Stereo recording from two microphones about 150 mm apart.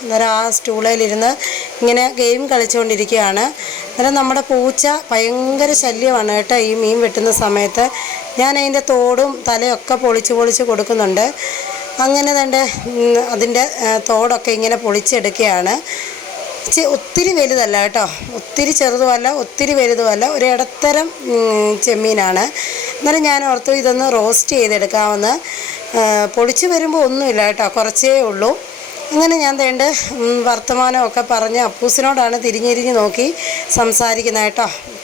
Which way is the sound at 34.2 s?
20° left (ahead or behind).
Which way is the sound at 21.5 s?
5° right (ahead or behind).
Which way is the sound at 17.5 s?
25° left (ahead or behind).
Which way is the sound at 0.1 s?
25° left (ahead or behind).